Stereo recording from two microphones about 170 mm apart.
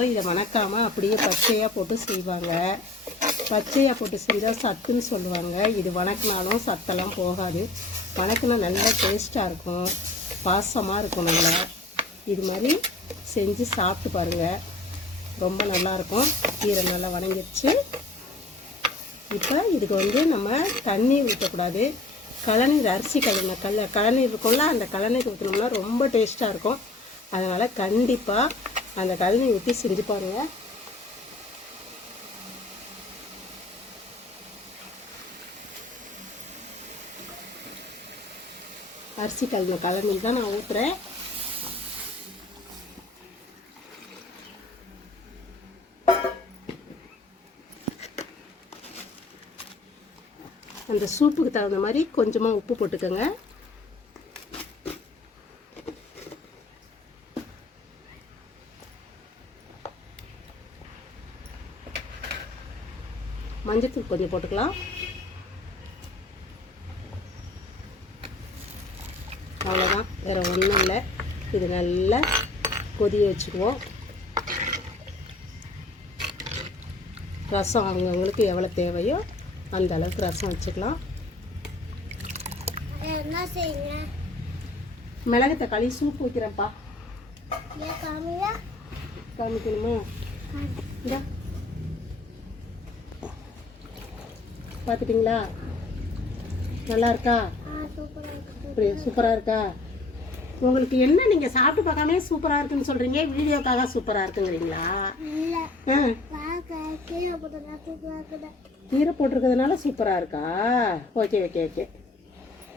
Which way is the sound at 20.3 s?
35° left (ahead or behind).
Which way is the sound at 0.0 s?
40° left (ahead or behind).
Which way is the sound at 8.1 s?
40° left (ahead or behind).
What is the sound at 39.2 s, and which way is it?
Speech, 45° left (ahead or behind).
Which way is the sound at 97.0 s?
35° left (ahead or behind).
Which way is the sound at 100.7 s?
40° left (ahead or behind).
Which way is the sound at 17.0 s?
35° left (ahead or behind).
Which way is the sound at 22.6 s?
40° left (ahead or behind).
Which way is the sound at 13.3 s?
40° left (ahead or behind).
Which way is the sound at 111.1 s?
45° left (ahead or behind).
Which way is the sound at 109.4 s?
35° left (ahead or behind).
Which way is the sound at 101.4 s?
50° left (ahead or behind).